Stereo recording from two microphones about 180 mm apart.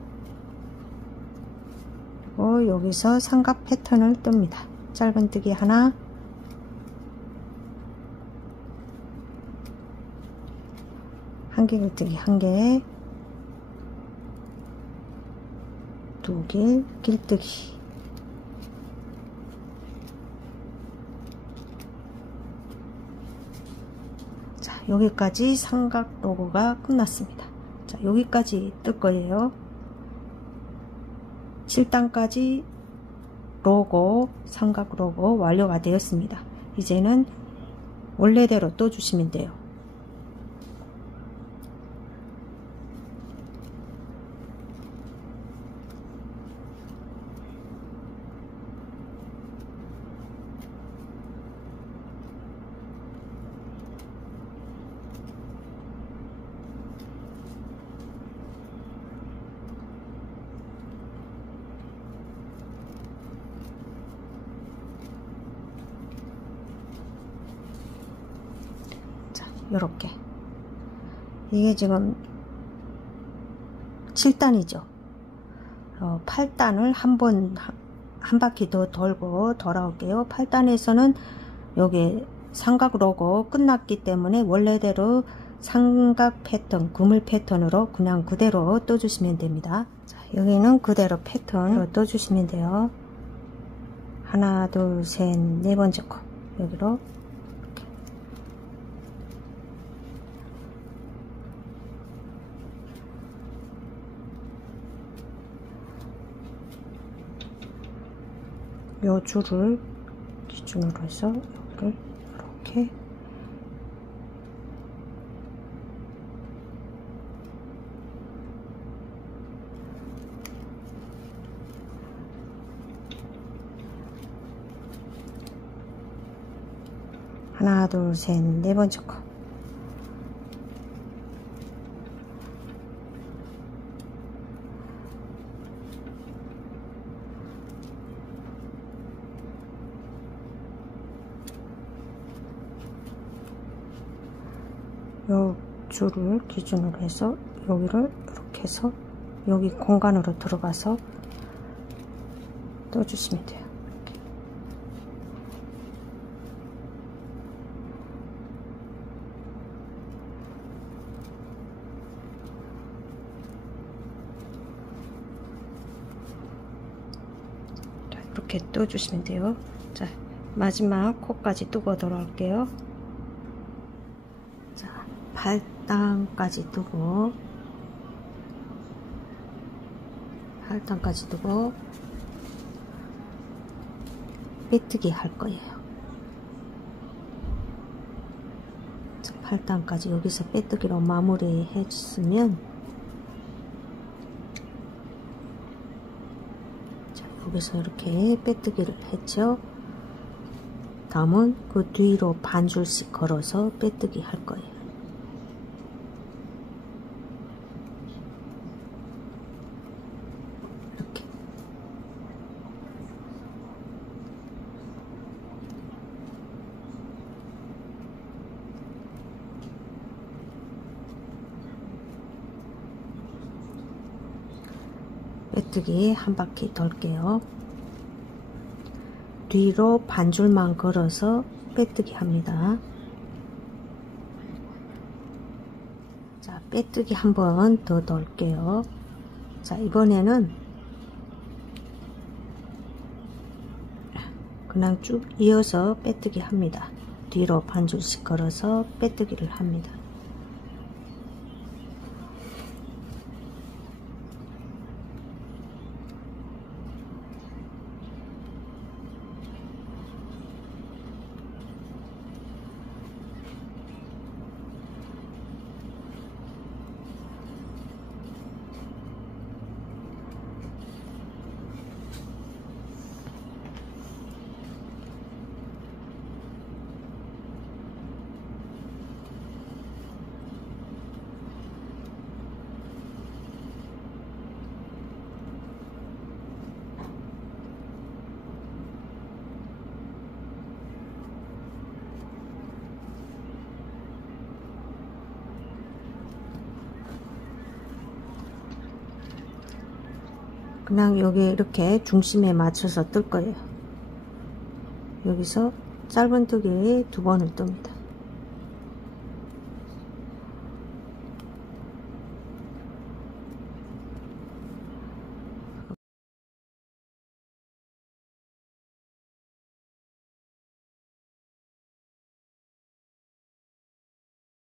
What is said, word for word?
그리고 여기서 삼각 패턴을 뜹니다. 짧은뜨기 하나, 한길뜨기 한 개, 두길 길뜨기, 자 여기까지 삼각 로고가 끝났습니다. 자 여기까지 뜰 거예요. 칠 단까지 로고, 삼각 로고 완료가 되었습니다. 이제는 원래대로 떠주시면 돼요. 요렇게 이게 지금 칠 단이죠. 어, 팔 단을 한 번 한 바퀴 더 돌고 돌아올게요. 팔 단에서는 여기 삼각 로고 끝났기 때문에 원래대로 삼각 패턴, 그물 패턴으로 그냥 그대로 떠주시면 됩니다. 자, 여기는 그대로 패턴으로 떠주시면 돼요. 하나, 둘, 셋, 네 번째 코 여기로 요 줄을 기준으로 해서 여기를 이렇게 하나, 둘, 셋, 네 번째 거 요 줄을 기준으로 해서 여기를 이렇게 해서 여기 공간으로 들어가서 떠주시면 돼요. 자, 이렇게 떠주시면 돼요. 자, 마지막 코까지 뜨고 돌아올게요. 자, 팔당까지 두고 팔당까지 두고 빼뜨기 할 거예요. 자, 팔당까지 여기서 빼뜨기로 마무리 해주시면, 자, 여기서 이렇게 빼뜨기를 했죠. 다음은 그 뒤로 반 줄씩 걸어서 빼뜨기 할 거예요. 이렇게. 빼뜨기 한 바퀴 돌게요. 뒤로 반줄만 걸어서 빼뜨기 합니다. 자, 빼뜨기 한 번 더 돌게요. 자, 이번에는 그냥 쭉 이어서 빼뜨기 합니다. 뒤로 반줄씩 걸어서 빼뜨기를 합니다. 그냥 여기 이렇게 중심에 맞춰서 뜰 거예요. 여기서 짧은뜨기 두 번을 뜹니다.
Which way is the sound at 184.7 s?
20° left (ahead or behind).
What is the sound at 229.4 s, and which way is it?
Speech, 25° left (ahead or behind).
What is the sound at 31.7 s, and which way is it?
A woman's voice, 30° left (ahead or behind).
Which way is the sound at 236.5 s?
20° left (ahead or behind).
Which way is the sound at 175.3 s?
15° left (ahead or behind).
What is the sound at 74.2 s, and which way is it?
A woman's voice, 20° left (ahead or behind).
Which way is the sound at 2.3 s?
20° left (ahead or behind).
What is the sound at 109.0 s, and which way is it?
Speech, 15° left (ahead or behind).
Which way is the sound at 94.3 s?
15° left (ahead or behind).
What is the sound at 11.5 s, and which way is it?
A woman's voice, 25° left (ahead or behind).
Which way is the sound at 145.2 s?
15° left (ahead or behind).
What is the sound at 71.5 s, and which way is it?
A woman's voice, 20° left (ahead or behind).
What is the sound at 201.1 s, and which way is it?
Speech, 20° left (ahead or behind).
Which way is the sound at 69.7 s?
20° left (ahead or behind).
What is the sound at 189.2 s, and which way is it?
Speech, 25° left (ahead or behind).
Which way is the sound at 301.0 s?
20° left (ahead or behind).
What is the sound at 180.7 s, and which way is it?
A woman's voice, 20° left (ahead or behind).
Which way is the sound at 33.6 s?
30° left (ahead or behind).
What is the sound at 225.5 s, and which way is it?
Speech, 20° left (ahead or behind).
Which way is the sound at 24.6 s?
15° left (ahead or behind).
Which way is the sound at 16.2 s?
20° left (ahead or behind).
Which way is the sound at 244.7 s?
30° left (ahead or behind).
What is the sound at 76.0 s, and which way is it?
A woman's voice, 20° left (ahead or behind).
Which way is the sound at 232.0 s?
25° left (ahead or behind).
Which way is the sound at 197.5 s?
20° left (ahead or behind).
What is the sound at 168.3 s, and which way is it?
A woman's voice, centre (ahead or behind).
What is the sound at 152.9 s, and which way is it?
A woman's voice, 15° left (ahead or behind).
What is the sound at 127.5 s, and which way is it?
A woman's voice, 15° left (ahead or behind).